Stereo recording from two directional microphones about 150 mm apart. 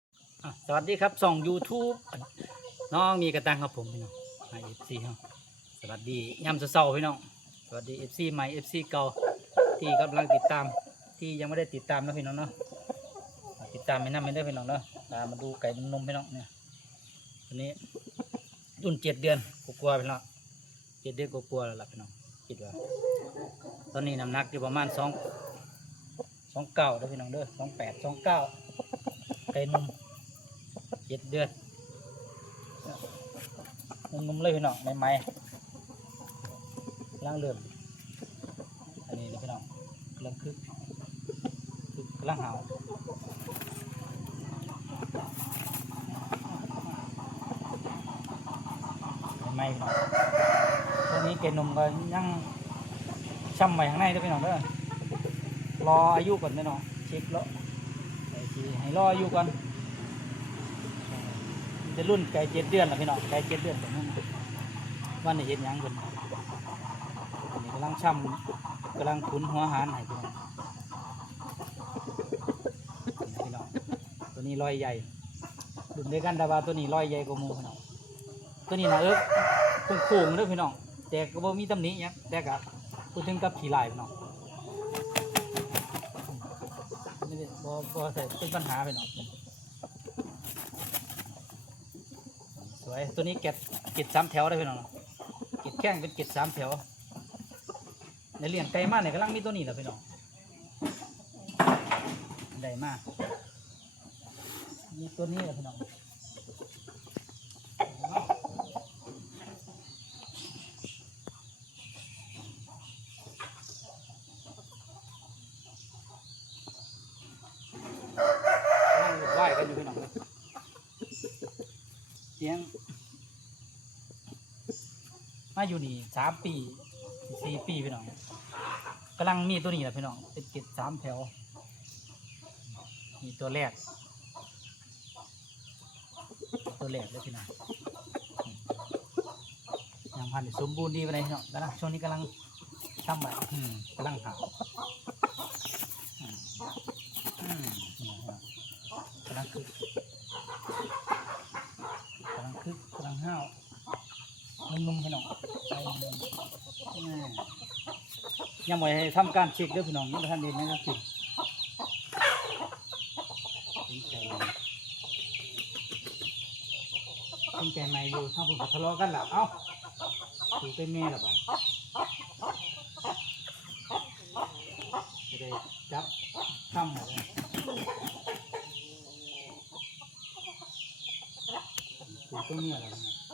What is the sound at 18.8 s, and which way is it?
Speech, centre (ahead or behind).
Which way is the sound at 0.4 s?
5° right (ahead or behind).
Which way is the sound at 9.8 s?
Centre (ahead or behind).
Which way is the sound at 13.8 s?
5° right (ahead or behind).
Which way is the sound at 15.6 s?
5° right (ahead or behind).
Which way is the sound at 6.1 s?
5° right (ahead or behind).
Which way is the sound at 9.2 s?
15° left (ahead or behind).